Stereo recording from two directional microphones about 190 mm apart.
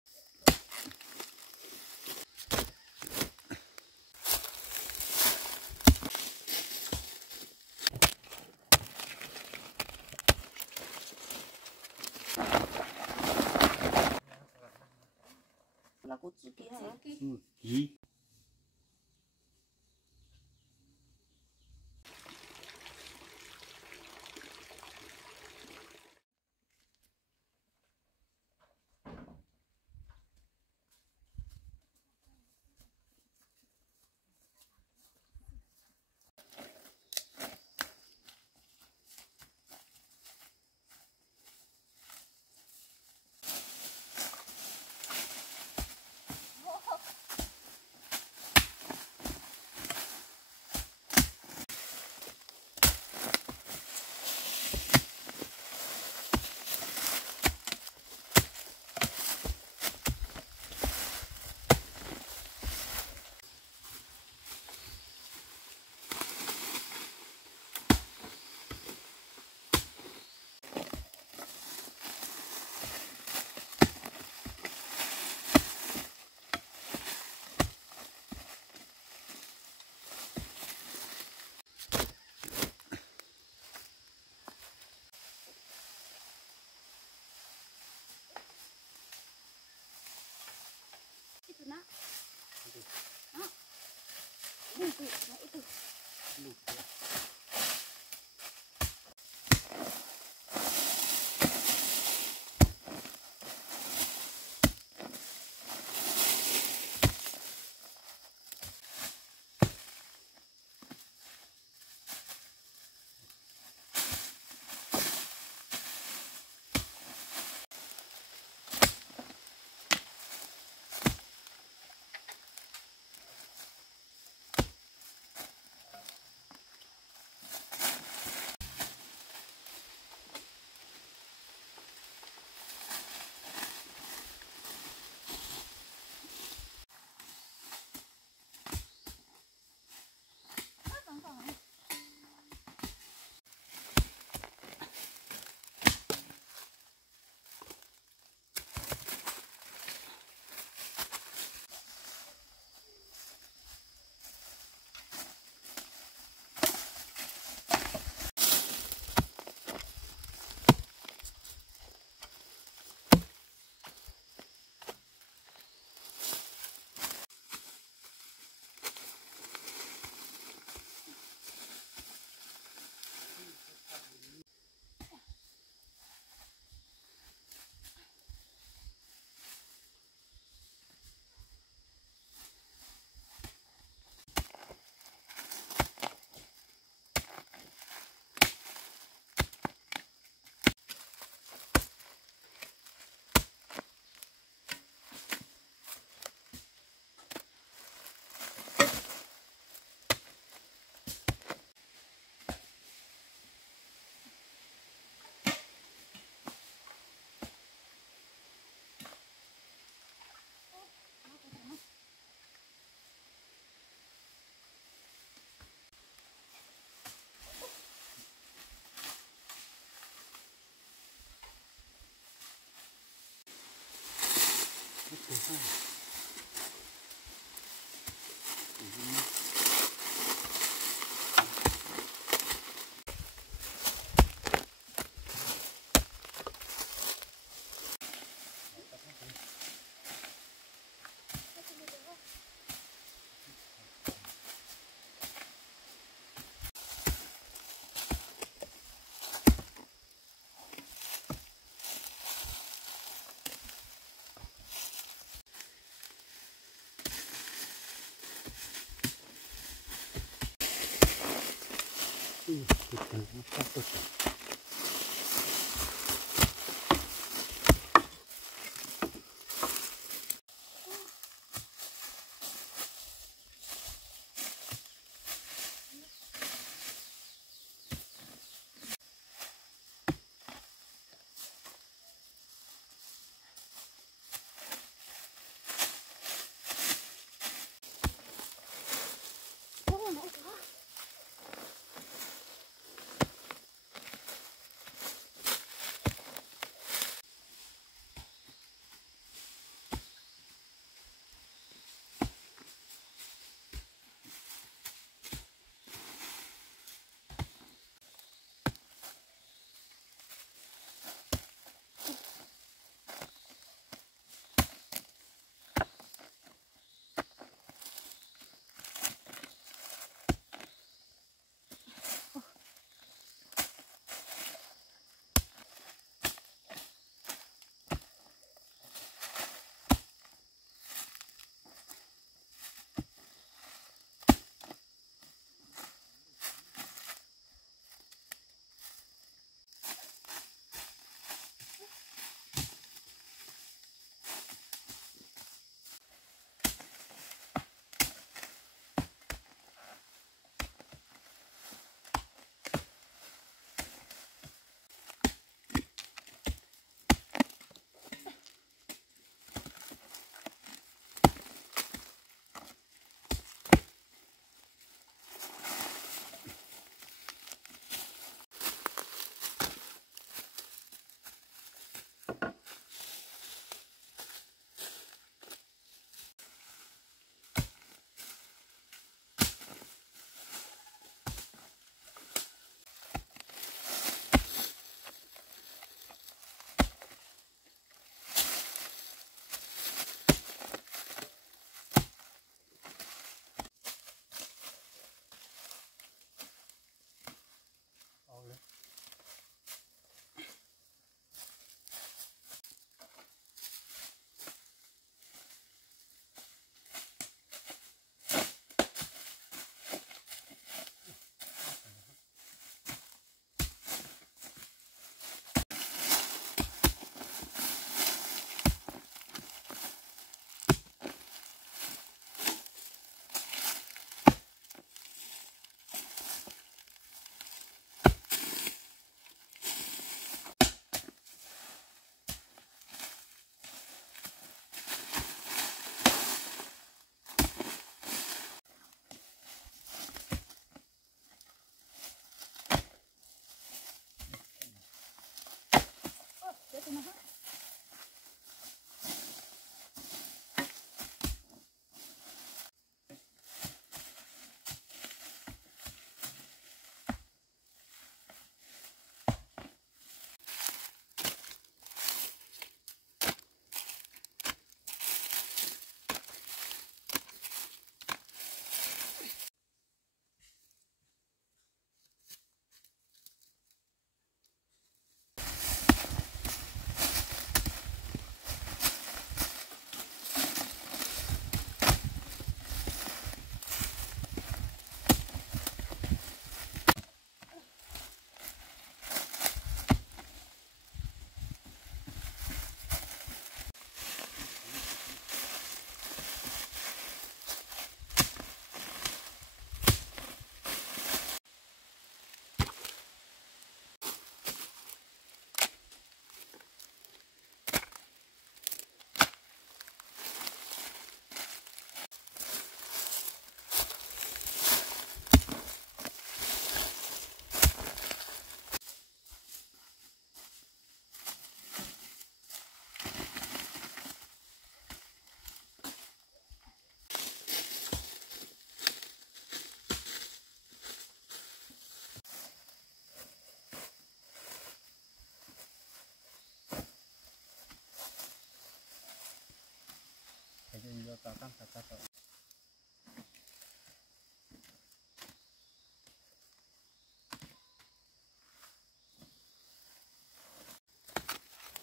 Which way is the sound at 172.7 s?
20° right (ahead or behind).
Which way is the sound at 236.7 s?
25° left (ahead or behind).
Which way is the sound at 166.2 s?
25° right (ahead or behind).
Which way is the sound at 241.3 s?
10° right (ahead or behind).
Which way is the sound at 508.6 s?
65° right (ahead or behind).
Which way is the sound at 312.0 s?
20° right (ahead or behind).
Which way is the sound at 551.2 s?
Centre (ahead or behind).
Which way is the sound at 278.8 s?
Centre (ahead or behind).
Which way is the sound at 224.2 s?
5° right (ahead or behind).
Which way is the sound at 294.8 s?
15° left (ahead or behind).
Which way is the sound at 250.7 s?
35° left (ahead or behind).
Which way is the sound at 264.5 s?
20° left (ahead or behind).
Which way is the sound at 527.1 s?
45° left (ahead or behind).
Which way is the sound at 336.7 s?
10° left (ahead or behind).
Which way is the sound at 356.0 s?
Centre (ahead or behind).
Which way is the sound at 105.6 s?
30° right (ahead or behind).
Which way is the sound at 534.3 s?
10° left (ahead or behind).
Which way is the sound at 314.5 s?
Centre (ahead or behind).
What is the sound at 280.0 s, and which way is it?
Chop, centre (ahead or behind).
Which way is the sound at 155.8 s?
Centre (ahead or behind).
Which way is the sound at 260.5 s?
45° left (ahead or behind).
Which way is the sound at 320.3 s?
5° right (ahead or behind).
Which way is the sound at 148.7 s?
5° right (ahead or behind).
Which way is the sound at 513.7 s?
25° left (ahead or behind).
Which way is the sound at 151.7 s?
15° left (ahead or behind).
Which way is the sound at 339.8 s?
10° right (ahead or behind).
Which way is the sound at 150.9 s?
5° right (ahead or behind).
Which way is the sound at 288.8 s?
10° left (ahead or behind).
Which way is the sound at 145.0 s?
45° right (ahead or behind).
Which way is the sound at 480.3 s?
Centre (ahead or behind).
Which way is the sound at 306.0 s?
5° right (ahead or behind).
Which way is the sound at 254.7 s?
35° left (ahead or behind).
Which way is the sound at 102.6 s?
10° right (ahead or behind).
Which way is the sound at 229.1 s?
Centre (ahead or behind).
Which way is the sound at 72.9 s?
5° left (ahead or behind).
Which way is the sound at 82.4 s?
60° right (ahead or behind).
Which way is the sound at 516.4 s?
25° left (ahead or behind).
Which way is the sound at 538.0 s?
15° left (ahead or behind).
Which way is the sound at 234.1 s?
Centre (ahead or behind).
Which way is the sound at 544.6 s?
Centre (ahead or behind).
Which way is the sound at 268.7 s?
Centre (ahead or behind).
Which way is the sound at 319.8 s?
10° left (ahead or behind).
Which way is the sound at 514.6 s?
20° left (ahead or behind).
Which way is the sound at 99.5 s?
15° right (ahead or behind).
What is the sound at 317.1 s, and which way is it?
Walk, 5° right (ahead or behind).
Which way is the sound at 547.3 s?
Centre (ahead or behind).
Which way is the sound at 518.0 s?
25° left (ahead or behind).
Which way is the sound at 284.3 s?
5° right (ahead or behind).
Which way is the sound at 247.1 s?
45° left (ahead or behind).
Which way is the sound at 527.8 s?
60° left (ahead or behind).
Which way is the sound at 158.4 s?
25° right (ahead or behind).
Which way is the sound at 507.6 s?
10° right (ahead or behind).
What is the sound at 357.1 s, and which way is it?
Wood, centre (ahead or behind).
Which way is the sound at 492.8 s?
10° right (ahead or behind).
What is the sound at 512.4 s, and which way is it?
Tearing, 10° right (ahead or behind).